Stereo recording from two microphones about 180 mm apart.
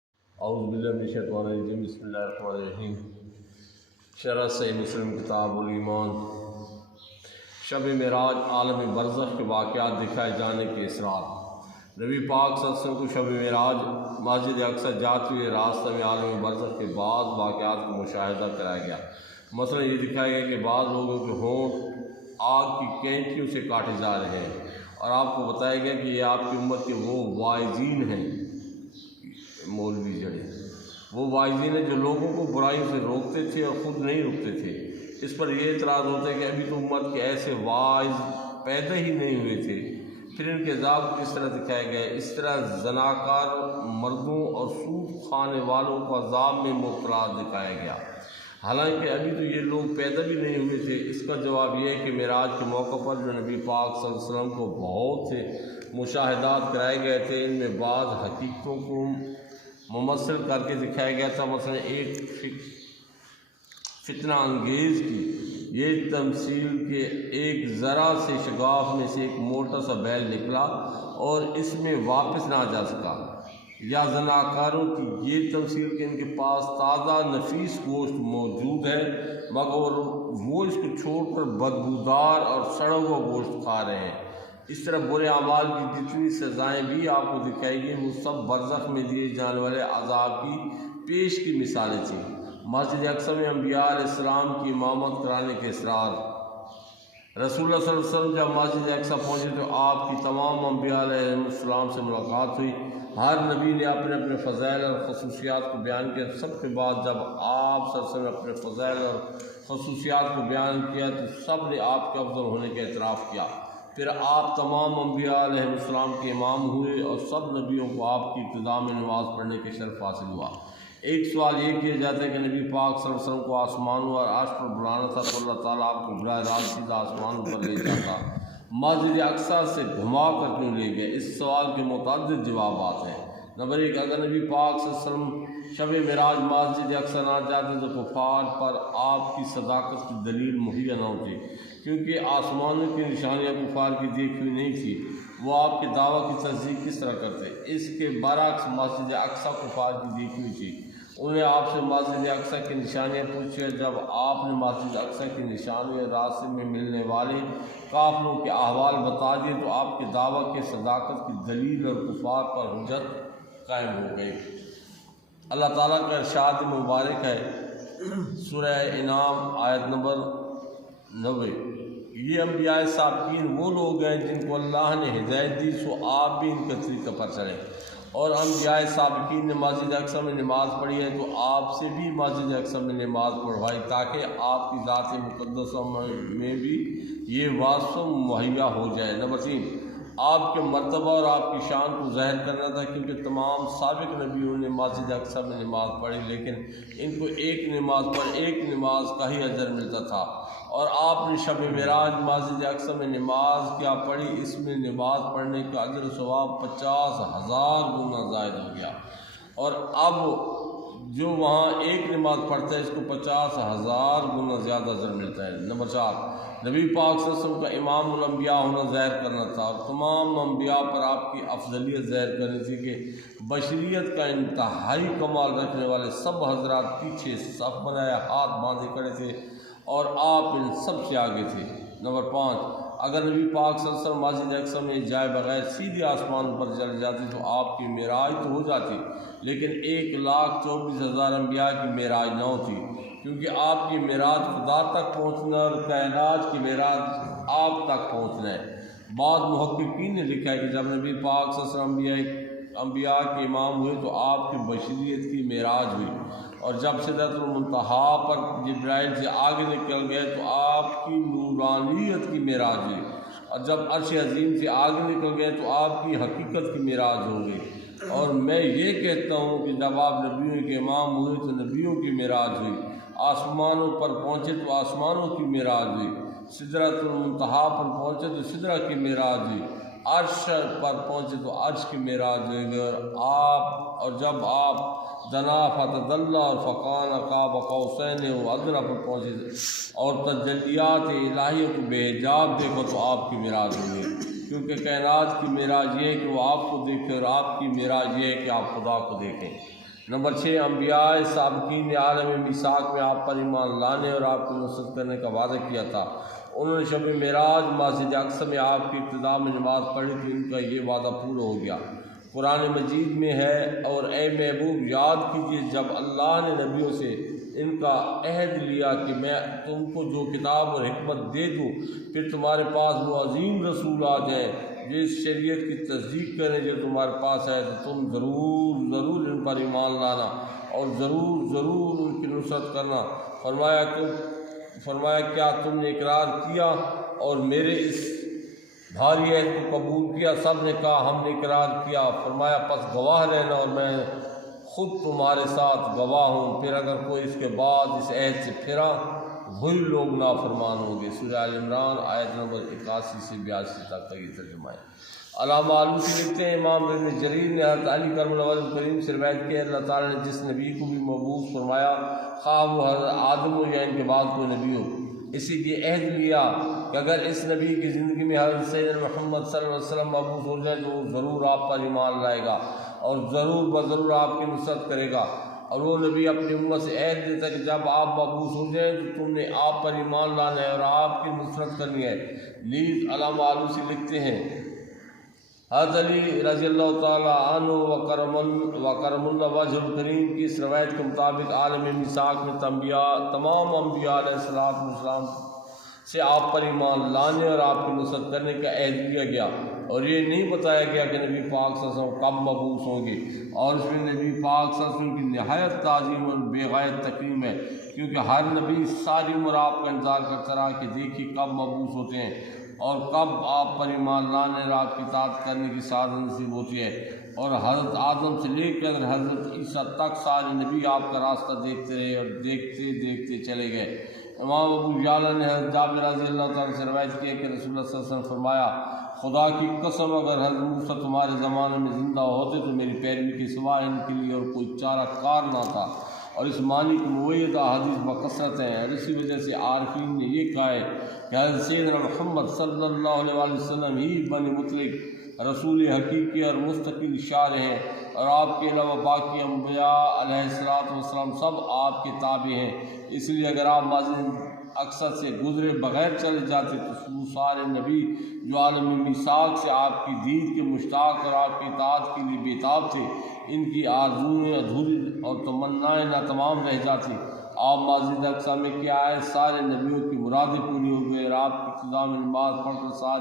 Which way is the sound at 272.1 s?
25° left (ahead or behind).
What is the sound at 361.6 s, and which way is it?
A man's voice, 20° left (ahead or behind).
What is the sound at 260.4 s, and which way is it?
Mantra, 25° left (ahead or behind).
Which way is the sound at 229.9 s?
25° left (ahead or behind).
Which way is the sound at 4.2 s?
25° left (ahead or behind).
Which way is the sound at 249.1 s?
25° left (ahead or behind).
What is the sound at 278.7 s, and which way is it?
A man's voice, 25° left (ahead or behind).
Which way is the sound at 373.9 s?
20° left (ahead or behind).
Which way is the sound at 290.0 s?
25° left (ahead or behind).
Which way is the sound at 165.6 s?
20° left (ahead or behind).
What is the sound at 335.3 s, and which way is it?
A man's voice, 20° left (ahead or behind).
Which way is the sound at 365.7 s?
20° left (ahead or behind).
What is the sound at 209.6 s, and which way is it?
A man's voice, 25° left (ahead or behind).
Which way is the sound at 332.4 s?
25° left (ahead or behind).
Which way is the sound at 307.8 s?
20° left (ahead or behind).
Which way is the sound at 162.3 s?
25° left (ahead or behind).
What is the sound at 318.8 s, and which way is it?
A man's voice, 25° left (ahead or behind).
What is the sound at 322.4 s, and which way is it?
A man's voice, 20° left (ahead or behind).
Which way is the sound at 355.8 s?
20° left (ahead or behind).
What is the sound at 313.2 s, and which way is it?
A man's voice, 20° left (ahead or behind).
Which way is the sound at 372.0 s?
20° left (ahead or behind).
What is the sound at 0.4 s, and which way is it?
A man's voice, 25° left (ahead or behind).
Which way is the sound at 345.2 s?
25° left (ahead or behind).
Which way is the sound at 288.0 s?
25° left (ahead or behind).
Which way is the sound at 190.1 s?
25° left (ahead or behind).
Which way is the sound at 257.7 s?
25° left (ahead or behind).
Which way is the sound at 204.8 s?
25° left (ahead or behind).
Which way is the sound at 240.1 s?
25° left (ahead or behind).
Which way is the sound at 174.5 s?
20° left (ahead or behind).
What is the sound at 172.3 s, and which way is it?
A man's voice, 20° left (ahead or behind).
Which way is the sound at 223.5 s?
25° left (ahead or behind).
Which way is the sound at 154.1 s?
25° left (ahead or behind).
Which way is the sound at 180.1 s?
25° left (ahead or behind).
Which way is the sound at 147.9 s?
25° left (ahead or behind).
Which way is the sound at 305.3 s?
25° left (ahead or behind).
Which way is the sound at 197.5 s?
25° left (ahead or behind).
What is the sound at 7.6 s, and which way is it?
A man's voice, 25° left (ahead or behind).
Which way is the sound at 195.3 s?
25° left (ahead or behind).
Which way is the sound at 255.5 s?
25° left (ahead or behind).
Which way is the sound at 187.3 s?
25° left (ahead or behind).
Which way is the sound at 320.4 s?
25° left (ahead or behind).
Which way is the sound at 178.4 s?
30° left (ahead or behind).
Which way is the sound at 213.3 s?
25° left (ahead or behind).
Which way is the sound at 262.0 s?
25° left (ahead or behind).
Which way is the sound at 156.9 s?
20° left (ahead or behind).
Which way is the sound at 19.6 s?
20° left (ahead or behind).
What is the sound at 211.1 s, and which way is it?
A man's voice, 20° left (ahead or behind).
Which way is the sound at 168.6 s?
20° left (ahead or behind).